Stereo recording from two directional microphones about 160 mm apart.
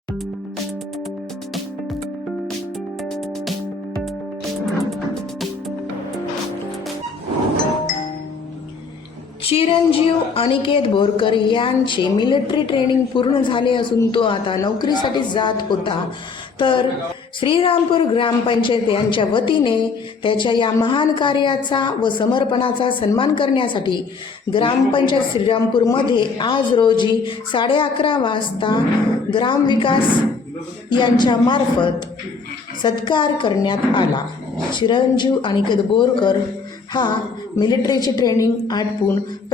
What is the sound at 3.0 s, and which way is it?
Music, centre (ahead or behind).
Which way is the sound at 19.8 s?
30° left (ahead or behind).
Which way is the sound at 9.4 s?
35° left (ahead or behind).